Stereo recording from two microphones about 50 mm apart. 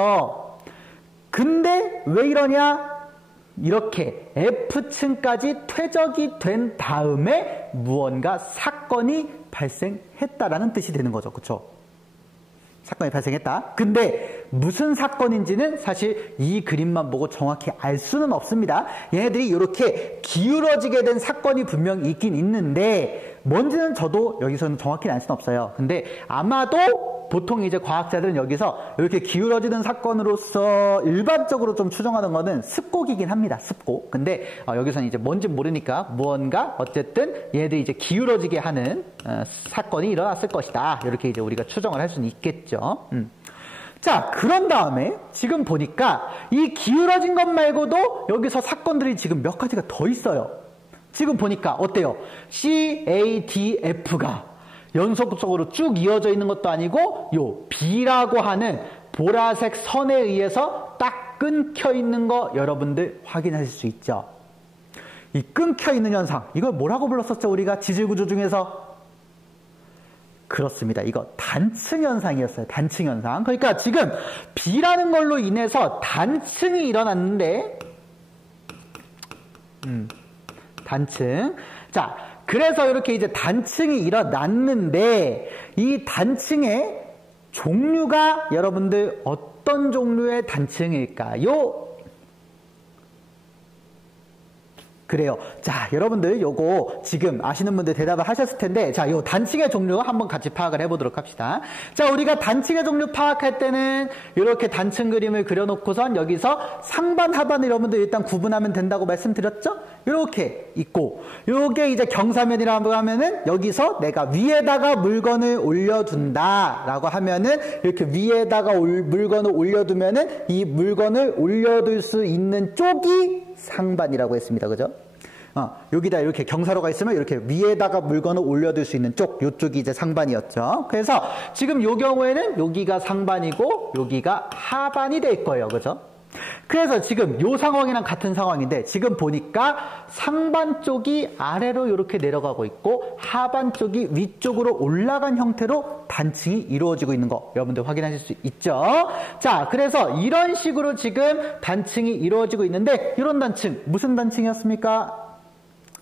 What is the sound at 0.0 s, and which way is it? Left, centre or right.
Speech, left.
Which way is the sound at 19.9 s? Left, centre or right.
Left.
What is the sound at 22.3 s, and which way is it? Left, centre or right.
Chopping, left.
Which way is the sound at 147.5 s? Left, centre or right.
Left.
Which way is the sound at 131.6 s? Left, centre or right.
Left.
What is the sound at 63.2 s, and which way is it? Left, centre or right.
Speech, left.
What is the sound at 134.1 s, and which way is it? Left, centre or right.
Speech, left.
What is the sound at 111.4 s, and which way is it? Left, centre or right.
A man's voice, left.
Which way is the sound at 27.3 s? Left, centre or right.
Left.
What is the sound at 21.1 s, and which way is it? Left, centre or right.
A woman's voice, left.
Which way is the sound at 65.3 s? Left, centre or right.
Left.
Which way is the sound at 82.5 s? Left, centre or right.
Left.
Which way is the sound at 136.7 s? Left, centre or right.
Left.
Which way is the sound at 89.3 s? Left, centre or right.
Left.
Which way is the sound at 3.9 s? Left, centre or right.
Left.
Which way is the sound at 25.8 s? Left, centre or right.
Left.